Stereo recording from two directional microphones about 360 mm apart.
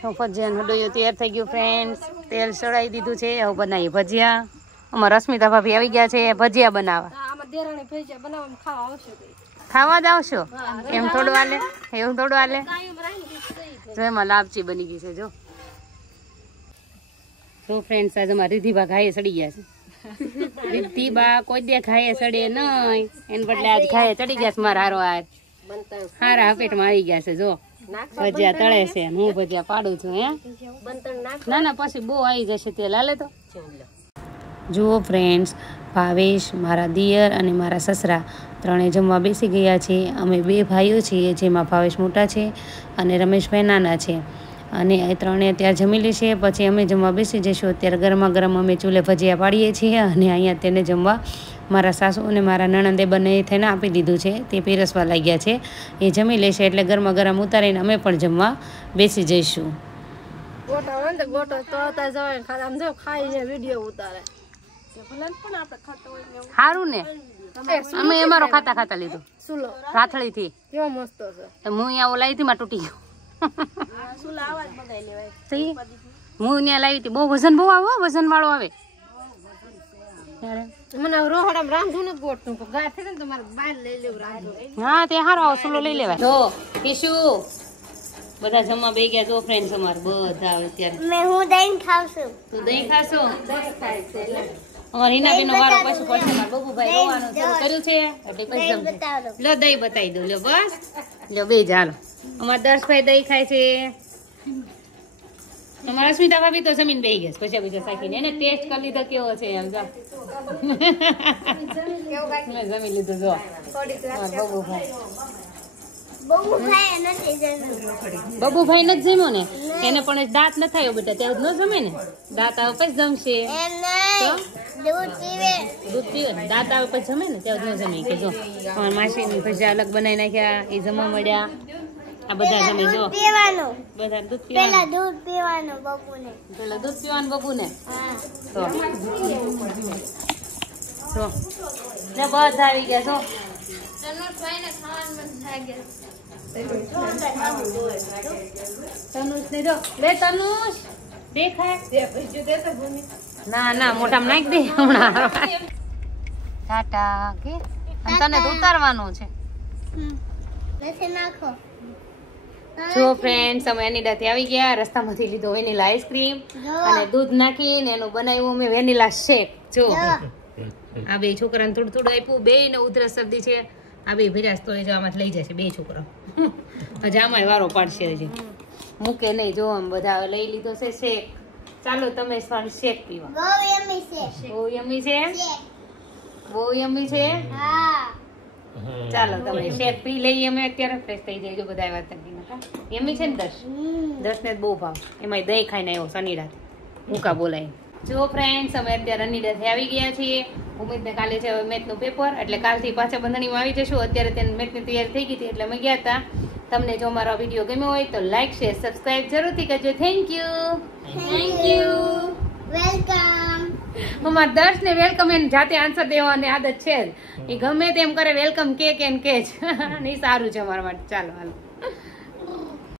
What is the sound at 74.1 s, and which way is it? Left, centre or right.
A woman's voice, centre.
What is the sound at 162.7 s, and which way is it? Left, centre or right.
A child's voice, right.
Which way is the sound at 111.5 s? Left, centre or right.
Centre.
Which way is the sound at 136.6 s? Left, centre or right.
Centre.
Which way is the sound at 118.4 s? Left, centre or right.
Centre.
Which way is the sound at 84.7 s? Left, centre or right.
Centre.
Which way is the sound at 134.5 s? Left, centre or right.
Centre.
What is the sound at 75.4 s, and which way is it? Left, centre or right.
A woman's voice, centre.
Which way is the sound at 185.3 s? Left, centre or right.
Centre.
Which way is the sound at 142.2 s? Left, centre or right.
Centre.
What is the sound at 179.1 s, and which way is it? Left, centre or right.
A woman's voice, centre.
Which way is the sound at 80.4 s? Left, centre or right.
Centre.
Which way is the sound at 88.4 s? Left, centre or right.
Centre.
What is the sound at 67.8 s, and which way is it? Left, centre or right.
Speech, centre.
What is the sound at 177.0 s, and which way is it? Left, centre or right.
A woman's voice, left.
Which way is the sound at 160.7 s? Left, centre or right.
Right.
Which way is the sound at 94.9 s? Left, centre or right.
Centre.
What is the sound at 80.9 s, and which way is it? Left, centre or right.
Speech, centre.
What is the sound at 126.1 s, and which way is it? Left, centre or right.
A woman's voice, centre.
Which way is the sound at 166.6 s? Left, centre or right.
Centre.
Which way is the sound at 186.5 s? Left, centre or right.
Centre.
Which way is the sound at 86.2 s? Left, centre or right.
Centre.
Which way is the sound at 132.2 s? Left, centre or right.
Centre.